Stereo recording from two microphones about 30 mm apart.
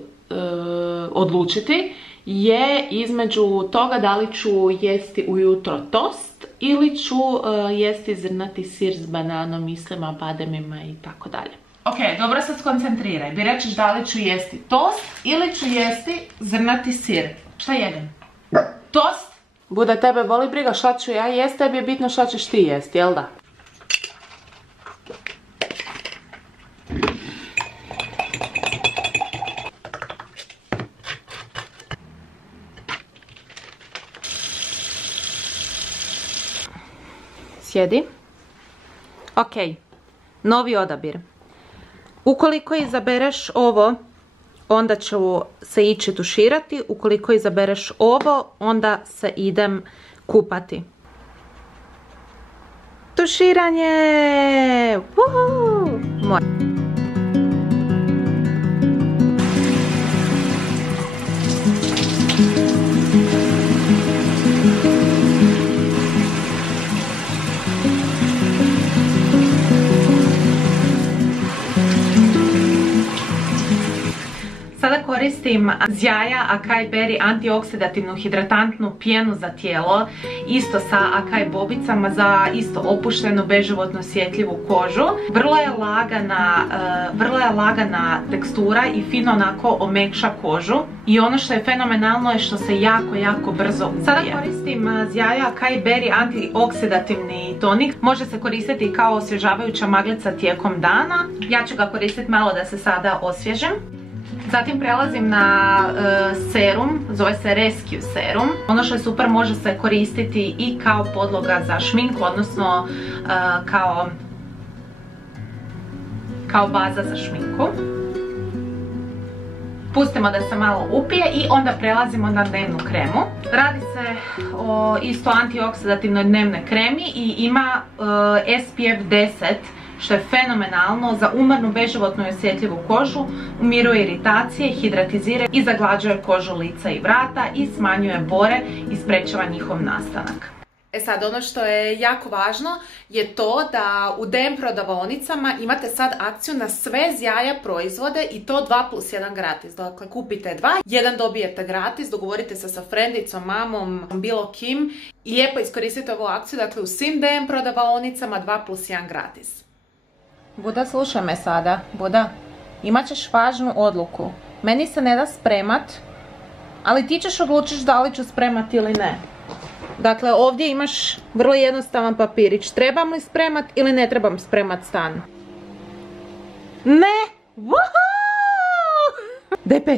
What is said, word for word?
e, odlučiti je između toga da li ću jesti ujutro tost ili ću e, jesti zrnati sir s bananom, mislima, bademima i tako dalje. Ok, dobro se skoncentriraj. Bi rećeš da li ću jesti tost ili ću jesti zrnati sir. Šta jedem? Tost? Buda, tebe boli briga šta ću ja jesti, tebi je bitno šta ćeš ti jesti, jel da? Sjedi. Ok, novi odabir. Ukoliko izabereš ovo, onda ću se ići tuširati. Ukoliko izabereš ovo, onda se idem kupati. Tuširanje! Uhu! Moj. Sada koristim Zjaja Acai Berry antioksidativnu hidratantnu pjenu za tijelo, isto sa acai bobicama za isto opuštenu beživotno osjetljivu kožu. Vrlo je lagana, uh, vrlo je lagana tekstura i fino onako omekša kožu. I ono što je fenomenalno je što se jako, jako brzo upije. Sada koristim Zjaja Acai Berry antioksidativni tonik. Može se koristiti kao osvježavajuća maglica tijekom dana. Ja ću ga koristiti malo da se sada osvježim. Zatim prelazim na uh, serum, zove se Rescue serum. Ono što je super, može se koristiti i kao podloga za šminku, odnosno uh, kao, kao baza za šminku. Pustimo da se malo upije i onda prelazimo na dnevnu kremu. Radi se o isto antioksidativnoj dnevnoj kremi i ima uh, S P F deset, što je fenomenalno za umornu, beživotnu i osjetljivu kožu, umiruje iritacije, hidratizira i zaglađuje kožu lica i vrata i smanjuje bore i sprečava njihov nastanak. E sad, ono što je jako važno je to da u D M prodavaonicama imate sad akciju na sve Zjaja proizvode i to dva plus jedan gratis. Dakle, kupite dva, jedan dobijete gratis, dogovorite se sa frendicom, mamom, bilo kim i lijepo iskoristite ovu akciju. Dakle, u svim D M prodavaonicama dva plus jedan gratis. Buda, slušaj me sada. Buda, imat ćeš važnu odluku. Meni se ne da spremat, ali ti ćeš odlučiti da li ću spremat ili ne. Dakle, ovdje imaš vrlo jednostavan papirić. Trebam li spremat ili ne trebam spremat stan? Ne! Woohoo! Depe,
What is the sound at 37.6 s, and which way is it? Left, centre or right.
Speech, centre.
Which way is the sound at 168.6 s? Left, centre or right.
Right.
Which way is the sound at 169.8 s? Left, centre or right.
Right.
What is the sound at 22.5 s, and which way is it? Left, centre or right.
Speech, centre.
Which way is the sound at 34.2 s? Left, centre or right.
Right.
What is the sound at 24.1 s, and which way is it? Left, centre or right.
Cutlery, centre.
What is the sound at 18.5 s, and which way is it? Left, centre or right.
Speech, centre.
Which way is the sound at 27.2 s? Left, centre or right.
Right.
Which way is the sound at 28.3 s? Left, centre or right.
Right.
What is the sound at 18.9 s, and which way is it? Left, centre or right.
Speech, right.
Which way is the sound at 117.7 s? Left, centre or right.
Centre.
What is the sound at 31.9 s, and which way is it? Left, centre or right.
Vehicle, right.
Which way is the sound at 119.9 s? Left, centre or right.
Centre.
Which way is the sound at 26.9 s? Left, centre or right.
Right.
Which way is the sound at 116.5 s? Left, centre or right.
Centre.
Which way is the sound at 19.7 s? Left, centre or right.
Centre.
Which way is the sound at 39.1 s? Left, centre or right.
Centre.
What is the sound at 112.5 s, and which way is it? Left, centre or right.
A woman's voice, centre.